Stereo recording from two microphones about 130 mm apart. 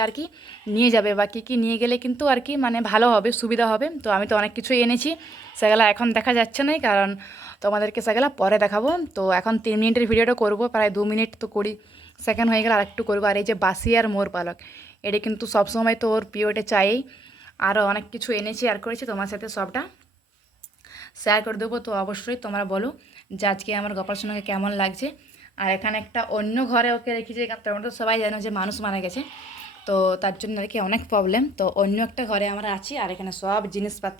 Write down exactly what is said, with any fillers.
আর কি নিয়ে যাবে বা কী কী নিয়ে গেলে কিন্তু আর কি মানে ভালো হবে, সুবিধা হবে। তো আমি তো অনেক কিছুই এনেছি, সেগুলো এখন দেখা যাচ্ছে না, কারণ তোমাদেরকে সেগুলো পরে দেখাবো। তো এখন তিন মিনিটের ভিডিওটা করব, প্রায় দু মিনিট তো করি, সেকেন্ড হয়ে গেলে আর একটু করবো। আর এই যে বাসি আর মোর পালক, এটা কিন্তু সবসময় তো ওর প্রিয়টা চাই। আরও অনেক কিছু এনেছি আর করেছি, তোমার সাথে সবটা শেয়ার করে দেবো। তো অবশ্যই তোমরা বলো যে আজকে আমার গোপাল সোনাকে কেমন লাগছে। আর এখানে একটা অন্য ঘরে ওকে রেখেছি, তোমরা তো সবাই জানো যে মানুষ মারা গেছে, তো তার জন্য আর কি অনেক প্রবলেম। তো অন্য একটা ঘরে আমরা আছি, আর এখানে সব জিনিসপাতি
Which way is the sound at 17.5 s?
25° left (ahead or behind).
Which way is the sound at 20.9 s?
30° left (ahead or behind).